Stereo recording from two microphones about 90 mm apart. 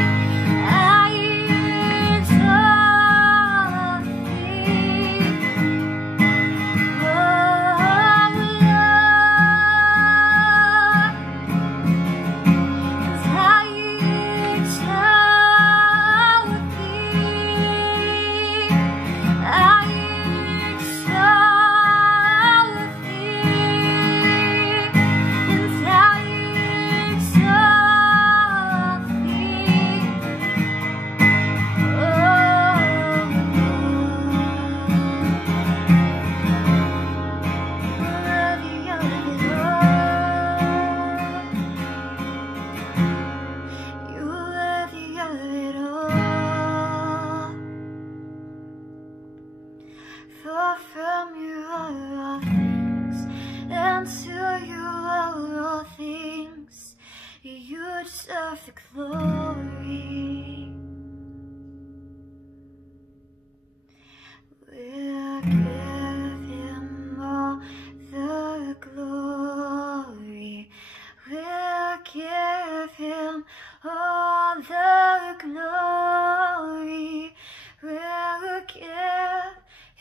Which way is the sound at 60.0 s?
15° right (ahead or behind).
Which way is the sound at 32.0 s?
5° right (ahead or behind).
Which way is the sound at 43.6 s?
15° right (ahead or behind).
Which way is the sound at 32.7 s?
15° left (ahead or behind).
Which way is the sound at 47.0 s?
15° right (ahead or behind).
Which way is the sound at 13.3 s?
15° right (ahead or behind).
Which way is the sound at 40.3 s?
10° right (ahead or behind).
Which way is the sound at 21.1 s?
15° right (ahead or behind).